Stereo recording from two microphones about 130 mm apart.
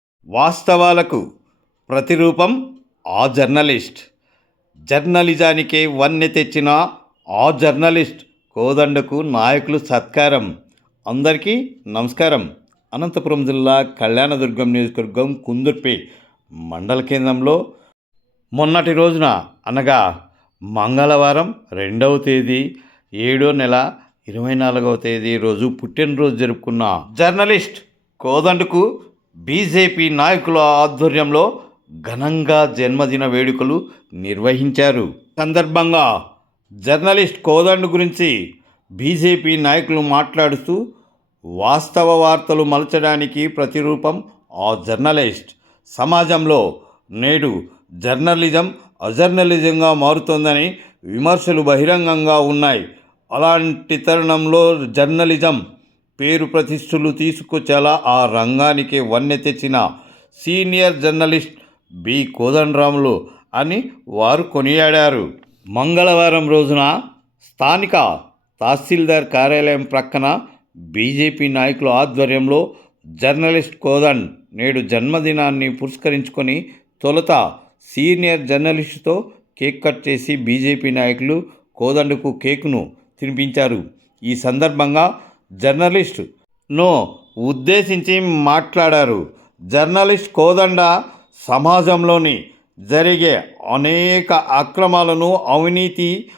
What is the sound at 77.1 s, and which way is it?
A man's voice, 15° right (ahead or behind).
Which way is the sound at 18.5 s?
Centre (ahead or behind).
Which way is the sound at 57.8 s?
20° right (ahead or behind).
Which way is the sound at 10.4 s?
20° right (ahead or behind).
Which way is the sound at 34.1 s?
15° right (ahead or behind).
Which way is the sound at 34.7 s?
5° left (ahead or behind).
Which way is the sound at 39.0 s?
15° right (ahead or behind).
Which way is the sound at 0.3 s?
5° left (ahead or behind).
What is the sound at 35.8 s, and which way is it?
Speech, 10° right (ahead or behind).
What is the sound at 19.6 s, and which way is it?
A man's voice, 10° right (ahead or behind).